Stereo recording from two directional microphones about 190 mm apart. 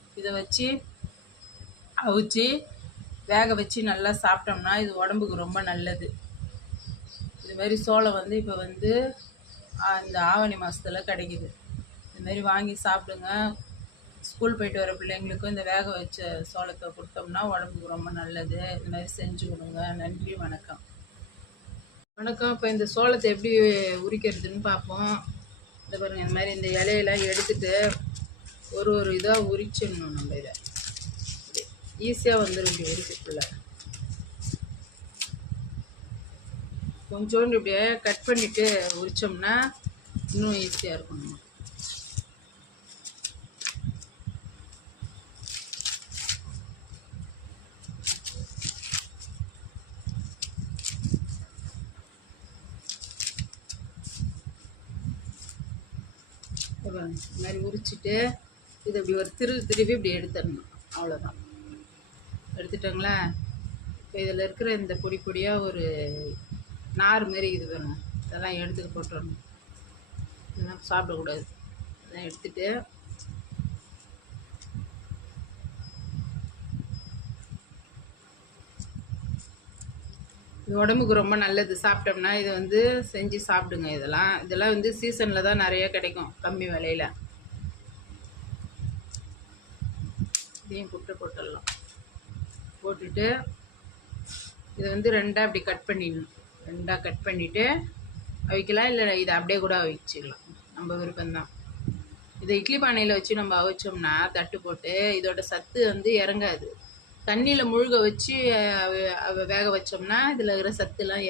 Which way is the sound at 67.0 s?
55° left (ahead or behind).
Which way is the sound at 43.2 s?
10° left (ahead or behind).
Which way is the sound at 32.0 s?
60° left (ahead or behind).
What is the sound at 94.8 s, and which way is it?
Speech, 60° left (ahead or behind).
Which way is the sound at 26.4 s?
60° left (ahead or behind).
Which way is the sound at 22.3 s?
60° left (ahead or behind).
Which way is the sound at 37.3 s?
55° left (ahead or behind).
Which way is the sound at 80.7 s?
55° left (ahead or behind).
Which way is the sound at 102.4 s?
60° left (ahead or behind).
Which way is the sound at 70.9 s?
55° left (ahead or behind).